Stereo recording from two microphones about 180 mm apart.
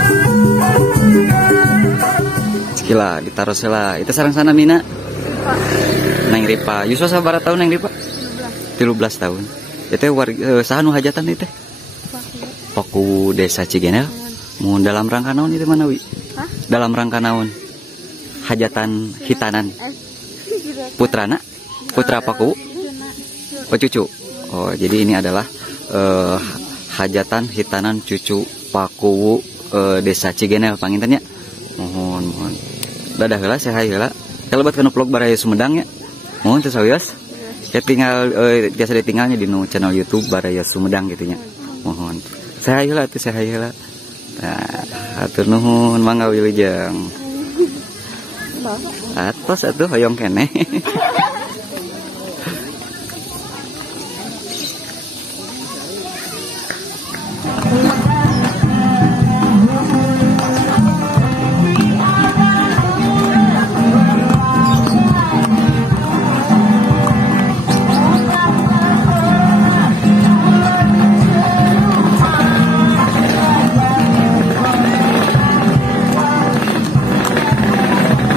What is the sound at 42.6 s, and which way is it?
Speech, 5° left (ahead or behind).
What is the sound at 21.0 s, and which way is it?
Speech, centre (ahead or behind).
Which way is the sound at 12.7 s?
Centre (ahead or behind).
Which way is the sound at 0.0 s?
55° left (ahead or behind).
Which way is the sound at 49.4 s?
10° right (ahead or behind).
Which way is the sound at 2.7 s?
Centre (ahead or behind).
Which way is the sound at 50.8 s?
15° left (ahead or behind).